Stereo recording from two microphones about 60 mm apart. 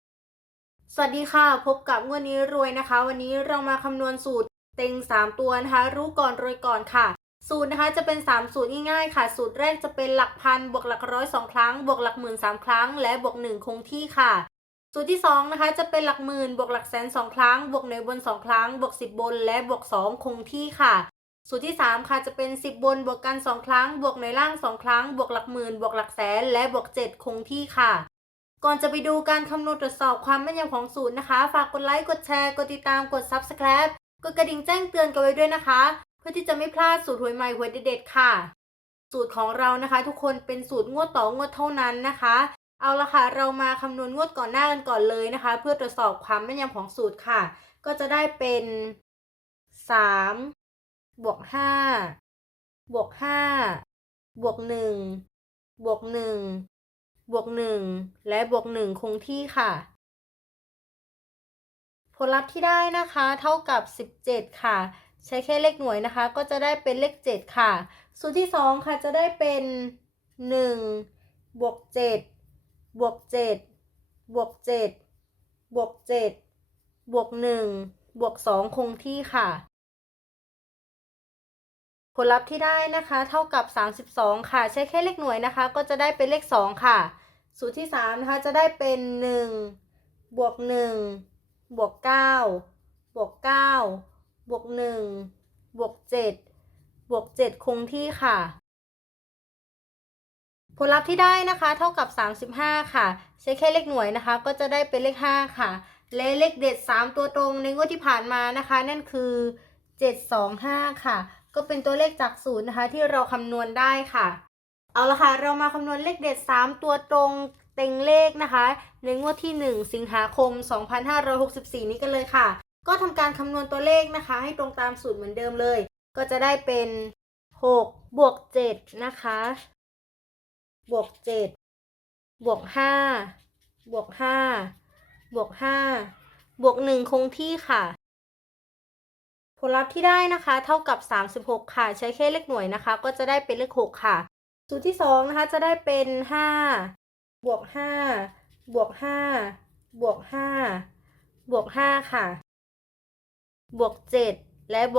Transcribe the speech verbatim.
สวัสดีค่ะพบกับงวดนี้รวยนะคะวันนี้เรามาคำนวณสูตรเต็งสามตัวนะคะรู้ก่อนรวยก่อนค่ะสูตรนะคะจะเป็นสามสูตรง่ายๆค่ะสูตรแรกจะเป็นหลักพันบวกหลักร้อยสองครั้งบวกหลักหมื่นสามครั้งและบวกหนึ่งคงที่ค่ะสูตรที่สองนะคะจะเป็นหลักหมื่นบวกหลักแสนสองครั้งบวกหน่วยบนสองครั้งบวกสิบบนและบวกสองคงที่ค่ะสูตรที่สามค่ะจะเป็นสิบบนบวกกันสองครั้งบวกหน่วยล่างสองครั้งบวกหลักหมื่นบวกหลักแสนและบวกเจ็ดคงที่ค่ะก่อนจะไปดูการคำนวณตรวจสอบความแม่นยำของสูตรนะคะฝากกดไลค์กดแชร์กดติดตามกด ซับสไครบ์ กดกระดิ่งแจ้งเตือนกันไว้ด้วยนะคะเพื่อที่จะไม่พลาดสูตรหวยใหม่หวยเด็ดๆค่ะสูตรของเรานะคะทุกคนเป็นสูตรงวดต่องวดเท่านั้นนะคะเอาละค่ะเรามาคำนวณงวดก่อนหน้ากันก่อนเลยนะคะเพื่อตรวจสอบความแม่นยำของสูตรค่ะก็จะได้เป็นสามบวกห้าบวกห้าบวกหนึ่งบวกหนึ่งบวกหนึ่งและบวกหนึ่งคงที่ค่ะผลลัพธ์ที่ได้นะคะเท่ากับสิบเจ็ดค่ะใช้แค่เลขหน่วยนะคะก็จะได้เป็นเลขเจ็ดค่ะสูตรที่สองค่ะจะได้เป็นหนึ่งบวกเจ็ดบวกเจ็ดบวกเจ็ดบวกเจ็ดบวกหนึ่งบวกสองคงที่ค่ะผลลัพธ์ที่ได้นะคะเท่ากับสามสิบสองค่ะใช้แค่เลขหน่วยนะคะก็จะได้เป็นเลขสองค่ะสูตรที่สามนะคะจะได้เป็นหนึ่งบวกหนึ่งบวกเก้าบวกเก้าบวกหนึ่งบวกเจ็ดบวกเจ็ดคงที่ค่ะผลลัพธ์ที่ได้นะคะเท่ากับสามสิบห้าค่ะใช้แค่เลขหน่วยนะคะก็จะได้เป็นเลขห้าค่ะและเลขเด็ดสามตัวตรงในงวดที่ผ่านมานะคะนั่นคือเจ็ดสองห้าค่ะก็เป็นตัวเลขจากสูตรนะคะที่เราคำนวณได้ค่ะเอาละค่ะเรามาคำนวณเลขเด็ดสามตัวตรงเต็งเลขนะคะในงวดที่หนึ่งสิงหาคมสองพันห้าร้อยหกสิบสี่นี้กันเลยค่ะก็ทำการคำนวณตัวเลขนะคะให้ตรงตามสูตรเหมือนเดิมเลยก็จะได้เป็นหกบวกเจ็ดนะคะบวกเจ็ดบวกห้าบวกห้าบวกห้าบวกหนึ่งคงที่ค่ะผลลัพธ์ที่ได้นะคะเท่ากับสามสิบหกค่ะใช้แค่เลขหน่วยนะคะก็จะได้เป็นเลขหกค่ะสูตรที่สองนะคะจะได้เป็นห้าบวกห้าบวกห้าบวกห้าบวกห้าค่ะบวกเจ็ดและบวก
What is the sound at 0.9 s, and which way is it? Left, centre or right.
A woman's voice, right.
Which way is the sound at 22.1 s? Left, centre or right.
Right.